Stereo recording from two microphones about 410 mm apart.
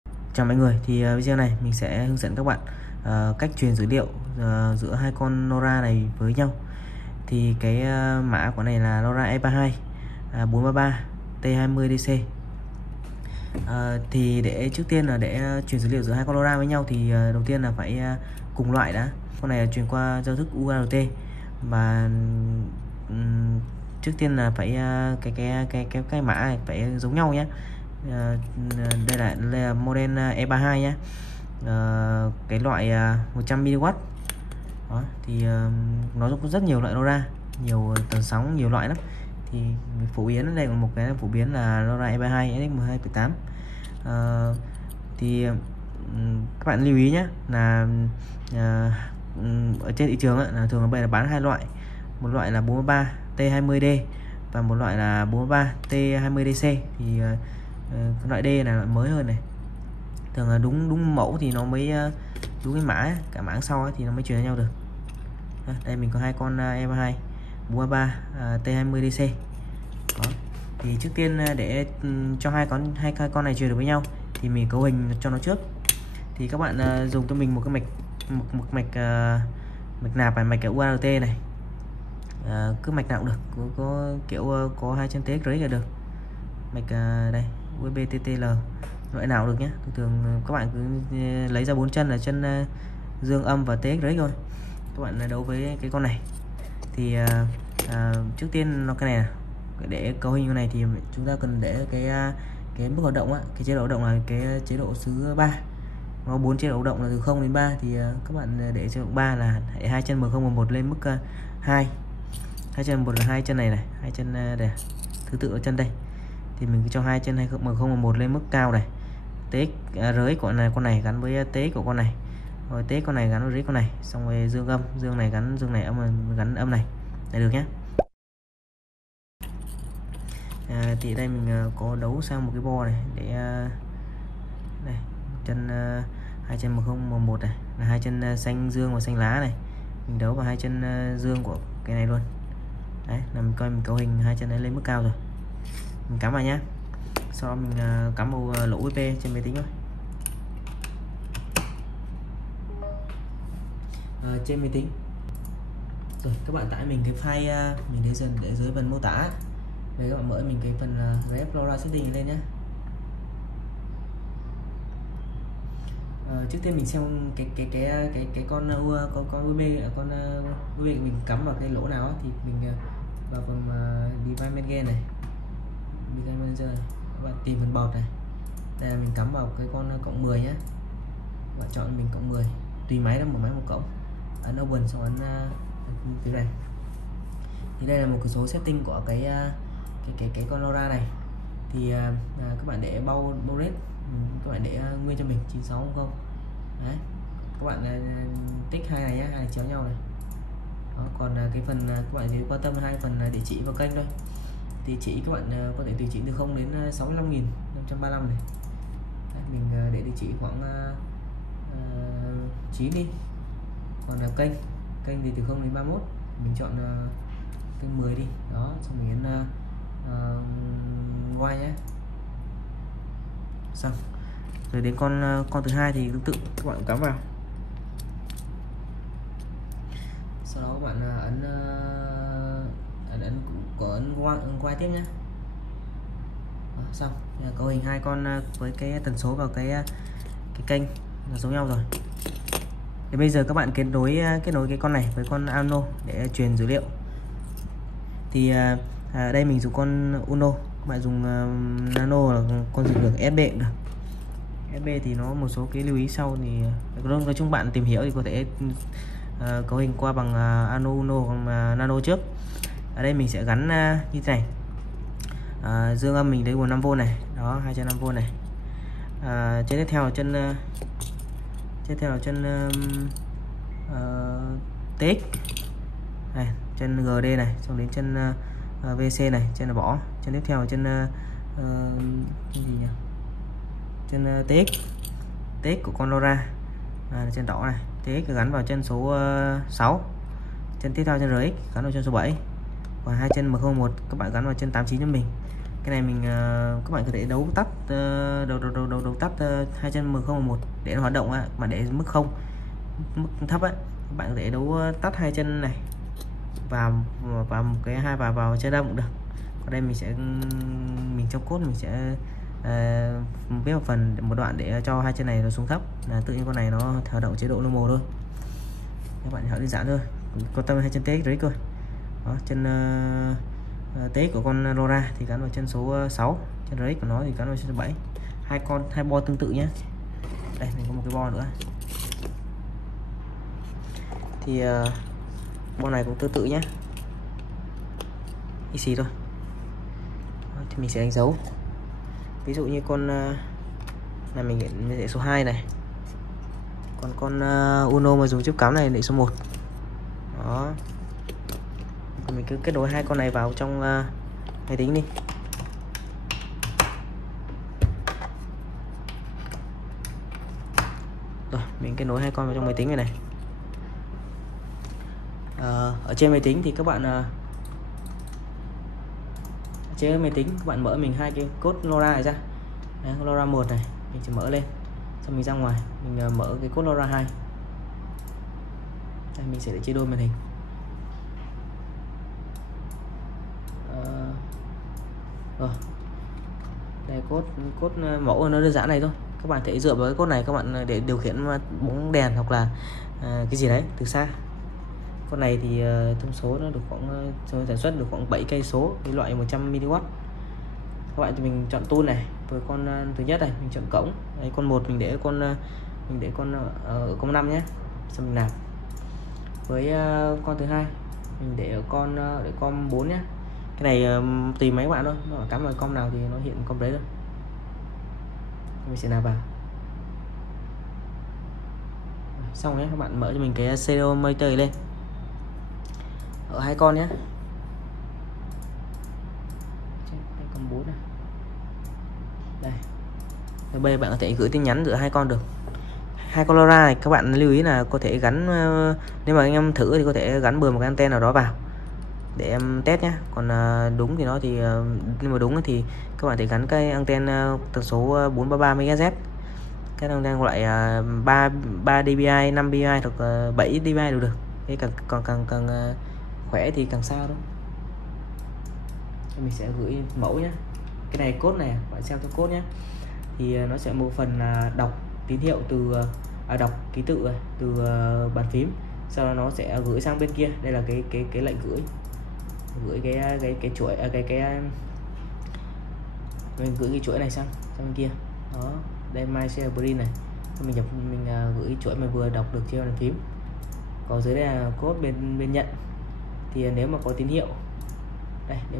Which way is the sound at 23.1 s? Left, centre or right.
Centre.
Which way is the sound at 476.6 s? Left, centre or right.
Centre.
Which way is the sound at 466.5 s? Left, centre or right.
Centre.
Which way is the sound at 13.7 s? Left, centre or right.
Centre.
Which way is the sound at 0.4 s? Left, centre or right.
Centre.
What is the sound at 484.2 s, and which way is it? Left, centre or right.
Speech, centre.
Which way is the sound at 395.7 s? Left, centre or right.
Centre.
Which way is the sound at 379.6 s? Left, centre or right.
Centre.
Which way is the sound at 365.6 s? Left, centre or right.
Centre.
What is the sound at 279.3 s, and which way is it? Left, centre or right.
Speech, centre.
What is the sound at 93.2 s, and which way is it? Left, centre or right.
Speech, centre.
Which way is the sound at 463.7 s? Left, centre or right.
Centre.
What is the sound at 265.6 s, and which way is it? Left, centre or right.
Speech, centre.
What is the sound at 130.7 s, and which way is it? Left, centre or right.
Speech, centre.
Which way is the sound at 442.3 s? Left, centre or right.
Centre.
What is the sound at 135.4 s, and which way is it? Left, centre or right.
Speech, centre.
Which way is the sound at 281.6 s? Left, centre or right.
Right.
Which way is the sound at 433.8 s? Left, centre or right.
Centre.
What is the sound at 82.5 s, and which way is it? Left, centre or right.
Speech, centre.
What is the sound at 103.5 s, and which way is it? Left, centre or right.
Speech, centre.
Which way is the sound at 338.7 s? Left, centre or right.
Centre.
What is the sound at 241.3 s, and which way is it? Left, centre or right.
Speech, centre.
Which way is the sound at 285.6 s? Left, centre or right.
Centre.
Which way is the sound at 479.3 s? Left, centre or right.
Centre.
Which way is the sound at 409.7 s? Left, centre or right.
Centre.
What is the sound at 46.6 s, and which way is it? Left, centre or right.
Speech, centre.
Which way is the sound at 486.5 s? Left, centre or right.
Centre.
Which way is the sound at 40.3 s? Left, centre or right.
Centre.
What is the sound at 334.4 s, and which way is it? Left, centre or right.
Speech, centre.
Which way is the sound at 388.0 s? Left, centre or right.
Centre.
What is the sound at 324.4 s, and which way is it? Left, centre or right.
Speech, centre.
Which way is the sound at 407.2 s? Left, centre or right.
Centre.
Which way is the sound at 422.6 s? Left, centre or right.
Centre.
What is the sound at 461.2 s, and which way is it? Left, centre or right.
Speech, left.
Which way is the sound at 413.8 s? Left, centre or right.
Centre.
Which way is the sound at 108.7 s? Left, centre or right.
Centre.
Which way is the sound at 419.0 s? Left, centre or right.
Centre.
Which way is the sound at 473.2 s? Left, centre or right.
Centre.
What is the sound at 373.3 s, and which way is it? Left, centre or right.
Speech, centre.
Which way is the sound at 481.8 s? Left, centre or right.
Centre.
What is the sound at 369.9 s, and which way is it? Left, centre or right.
Speech, centre.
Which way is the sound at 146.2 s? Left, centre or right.
Centre.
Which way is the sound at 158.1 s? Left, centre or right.
Centre.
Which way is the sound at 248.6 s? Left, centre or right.
Centre.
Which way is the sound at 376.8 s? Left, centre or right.
Centre.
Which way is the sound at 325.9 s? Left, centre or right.
Centre.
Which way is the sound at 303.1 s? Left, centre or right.
Centre.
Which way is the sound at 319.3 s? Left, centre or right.
Centre.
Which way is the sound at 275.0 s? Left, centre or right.
Centre.